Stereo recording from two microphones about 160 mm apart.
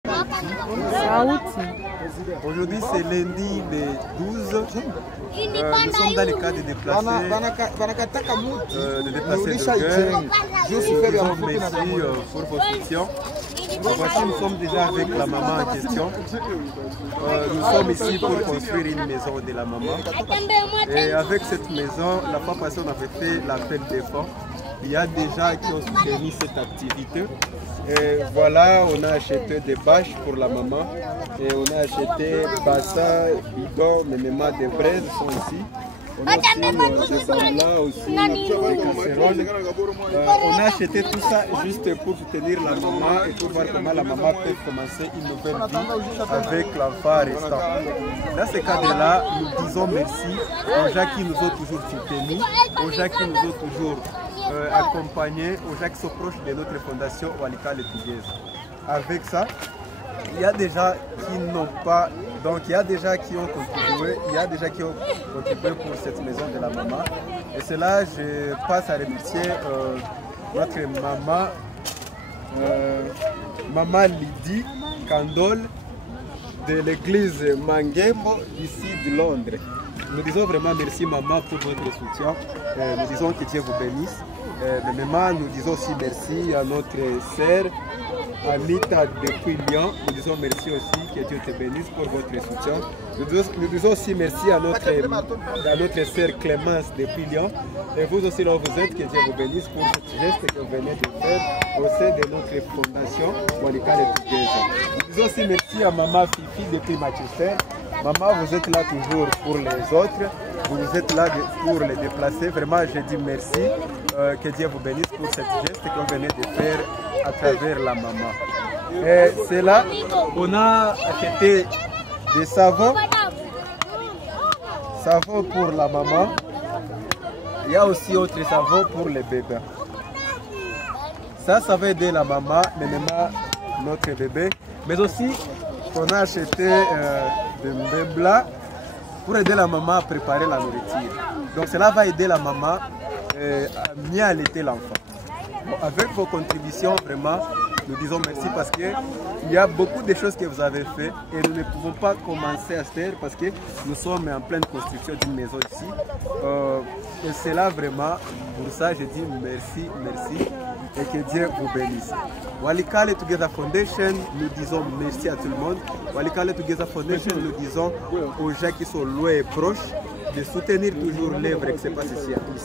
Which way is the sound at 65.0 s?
40° left (ahead or behind).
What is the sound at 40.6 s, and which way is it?
Speech, 70° right (ahead or behind).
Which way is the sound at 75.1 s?
90° right.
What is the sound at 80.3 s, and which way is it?
Speech, 90° right.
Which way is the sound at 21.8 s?
15° right (ahead or behind).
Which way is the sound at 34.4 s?
90° right.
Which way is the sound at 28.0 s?
90° right.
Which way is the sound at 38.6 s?
45° right (ahead or behind).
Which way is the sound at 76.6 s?
90° right.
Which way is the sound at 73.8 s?
70° right (ahead or behind).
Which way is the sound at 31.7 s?
65° right (ahead or behind).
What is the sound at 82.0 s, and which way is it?
Speech, 25° right (ahead or behind).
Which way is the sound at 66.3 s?
15° right (ahead or behind).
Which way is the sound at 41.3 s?
50° right (ahead or behind).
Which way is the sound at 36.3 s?
10° right (ahead or behind).